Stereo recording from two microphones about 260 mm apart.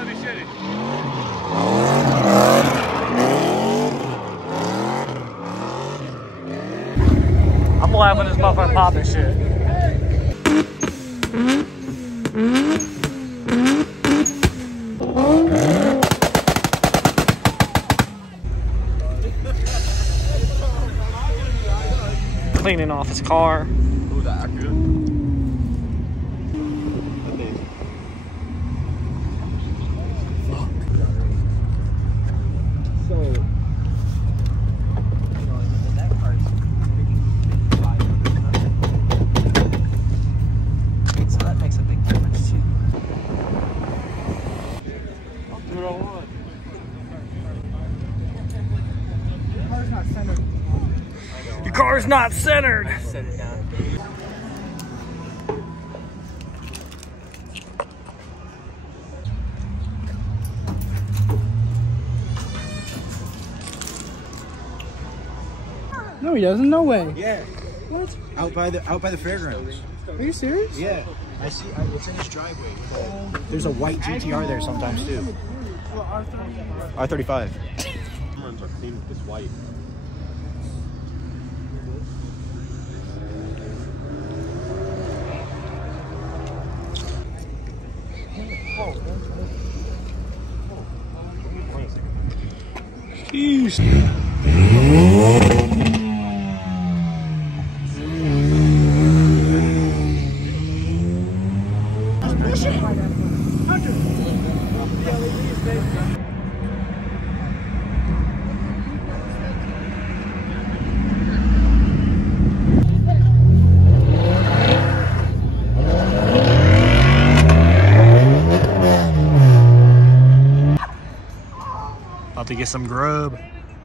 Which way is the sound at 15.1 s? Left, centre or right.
Left.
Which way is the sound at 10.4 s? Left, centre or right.
Centre.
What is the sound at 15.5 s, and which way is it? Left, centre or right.
Machine gun, centre.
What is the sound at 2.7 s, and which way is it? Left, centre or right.
Vehicle, centre.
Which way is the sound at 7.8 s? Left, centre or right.
Centre.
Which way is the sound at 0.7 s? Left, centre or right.
Right.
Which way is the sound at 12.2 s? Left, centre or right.
Centre.